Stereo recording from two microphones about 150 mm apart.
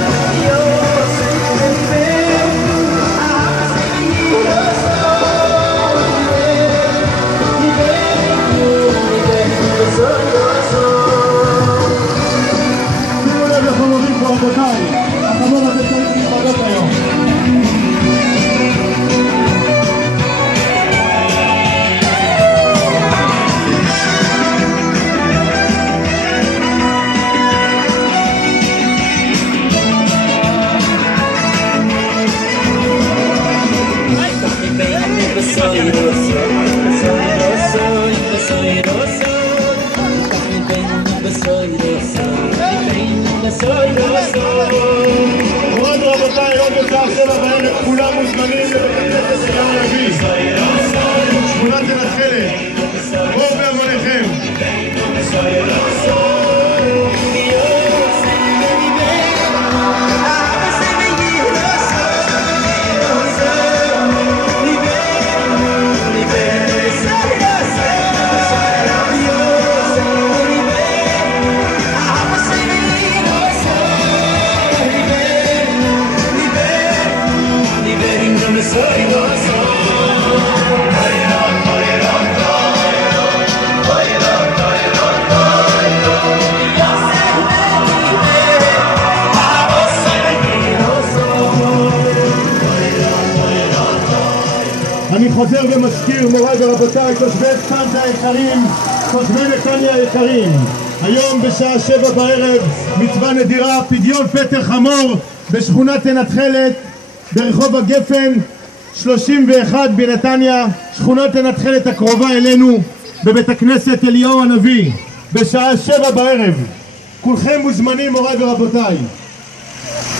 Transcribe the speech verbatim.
כולם מוזמנים לבית הכנסת ביום רביעי, שכונת התכלת, בואו בהמוניכם. אני חוזר ומזכיר, מוריי ורבותיי, תושבי צפת היקרים, תושבי נתניה היקרים, היום בשעה שבע בערב מצווה נדירה, פדיון פטר חמור בשכונת עין התכלת ברחוב הגפן שלושים ואחת בנתניה, שכונת עין התכלת הקרובה אלינו, בבית הכנסת אליהו הנביא בשעה שבע בערב. כולכם מוזמנים מוריי ורבותיי.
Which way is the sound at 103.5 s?
30° left (ahead or behind).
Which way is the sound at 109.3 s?
10° right (ahead or behind).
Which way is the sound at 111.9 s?
Centre (ahead or behind).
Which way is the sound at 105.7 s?
15° right (ahead or behind).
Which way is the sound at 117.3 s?
50° left (ahead or behind).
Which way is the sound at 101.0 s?
60° left (ahead or behind).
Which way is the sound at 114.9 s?
15° left (ahead or behind).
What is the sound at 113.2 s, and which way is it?
A man's voice, 20° left (ahead or behind).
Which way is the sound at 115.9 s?
30° left (ahead or behind).